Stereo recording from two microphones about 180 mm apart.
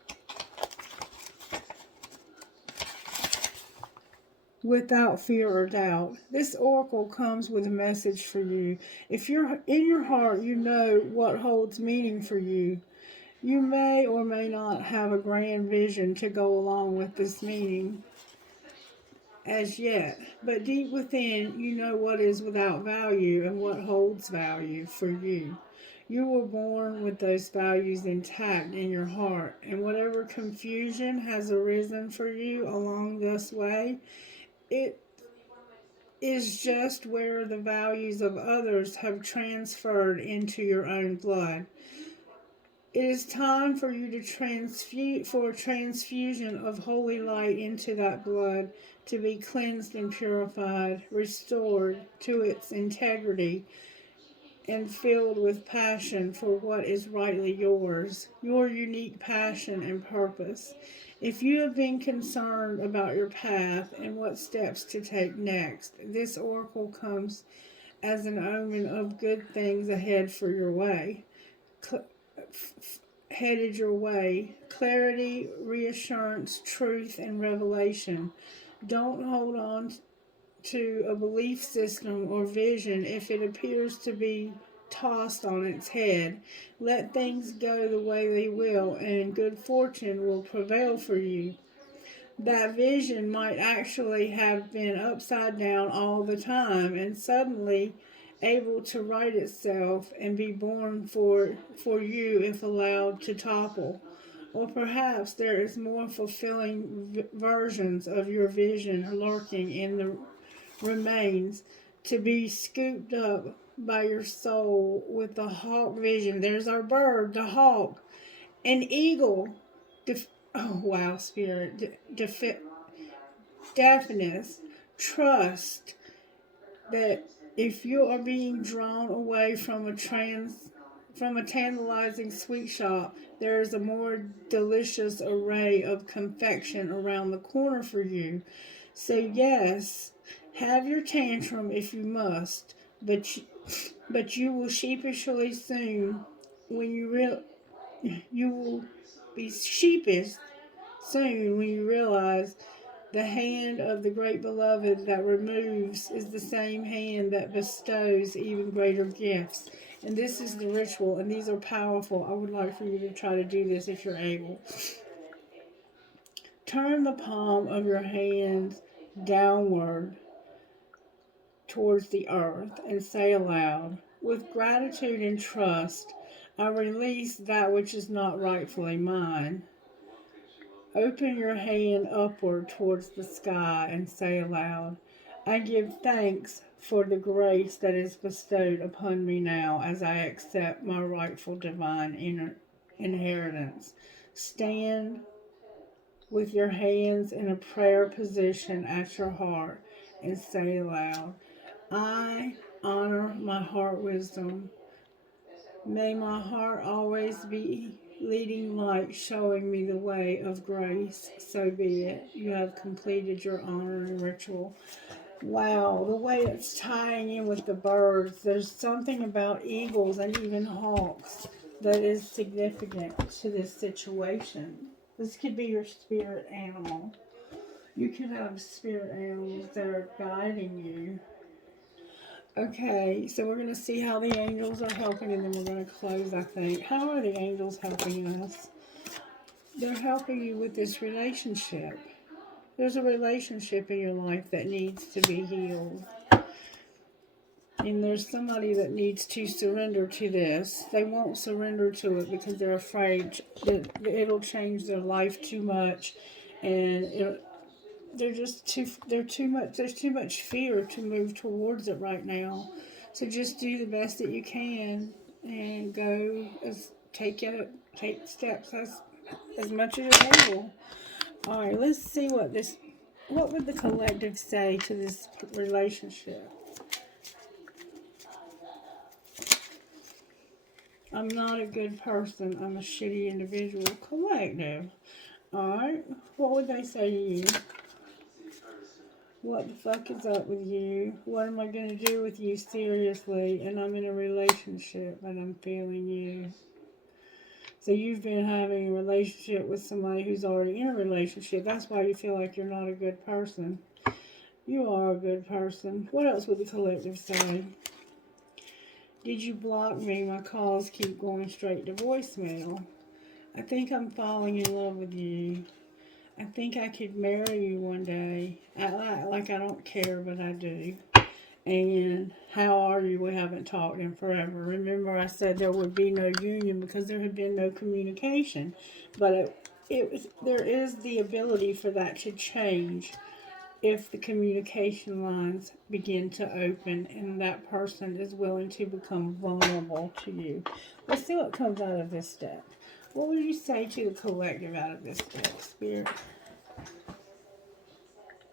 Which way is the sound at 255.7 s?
50° left (ahead or behind).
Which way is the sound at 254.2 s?
50° left (ahead or behind).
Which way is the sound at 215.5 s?
45° left (ahead or behind).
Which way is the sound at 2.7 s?
30° left (ahead or behind).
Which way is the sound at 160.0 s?
40° left (ahead or behind).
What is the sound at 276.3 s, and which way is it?
Speech, 40° left (ahead or behind).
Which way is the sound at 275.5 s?
40° left (ahead or behind).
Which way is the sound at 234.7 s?
60° left (ahead or behind).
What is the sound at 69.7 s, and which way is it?
Speech, 45° left (ahead or behind).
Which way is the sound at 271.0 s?
35° left (ahead or behind).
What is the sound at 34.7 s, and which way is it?
Speech, 55° left (ahead or behind).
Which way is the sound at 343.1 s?
50° left (ahead or behind).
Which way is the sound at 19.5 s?
50° left (ahead or behind).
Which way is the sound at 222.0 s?
50° left (ahead or behind).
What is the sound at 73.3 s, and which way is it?
Speech, 50° left (ahead or behind).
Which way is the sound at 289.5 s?
45° left (ahead or behind).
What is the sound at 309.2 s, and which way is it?
Speech, 50° left (ahead or behind).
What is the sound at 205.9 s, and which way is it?
Speech, 55° left (ahead or behind).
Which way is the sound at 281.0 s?
45° left (ahead or behind).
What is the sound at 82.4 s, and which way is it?
A woman's voice, 50° left (ahead or behind).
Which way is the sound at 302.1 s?
50° left (ahead or behind).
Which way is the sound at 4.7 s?
50° left (ahead or behind).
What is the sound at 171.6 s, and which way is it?
Speech, 50° left (ahead or behind).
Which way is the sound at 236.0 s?
45° left (ahead or behind).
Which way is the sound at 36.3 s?
50° left (ahead or behind).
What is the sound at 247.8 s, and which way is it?
Speech, 50° left (ahead or behind).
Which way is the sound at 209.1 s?
50° left (ahead or behind).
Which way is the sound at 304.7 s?
50° left (ahead or behind).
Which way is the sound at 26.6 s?
50° left (ahead or behind).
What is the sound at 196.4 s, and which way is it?
Speech, 50° left (ahead or behind).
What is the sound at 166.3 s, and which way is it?
Speech, 50° left (ahead or behind).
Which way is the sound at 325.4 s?
45° left (ahead or behind).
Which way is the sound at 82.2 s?
35° left (ahead or behind).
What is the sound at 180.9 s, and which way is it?
Speech, 50° left (ahead or behind).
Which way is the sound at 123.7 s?
50° left (ahead or behind).